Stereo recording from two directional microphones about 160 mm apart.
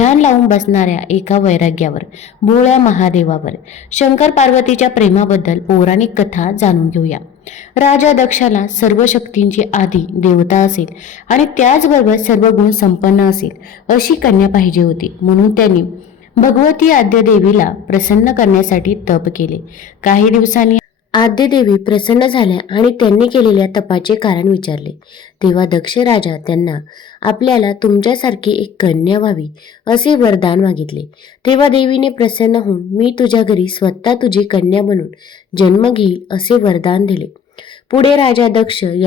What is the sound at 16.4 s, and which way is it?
A woman's voice, 55° left (ahead or behind).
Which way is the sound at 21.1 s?
30° left (ahead or behind).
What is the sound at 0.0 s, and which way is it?
A woman's voice, 45° left (ahead or behind).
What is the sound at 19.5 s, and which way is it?
A woman's voice, 55° left (ahead or behind).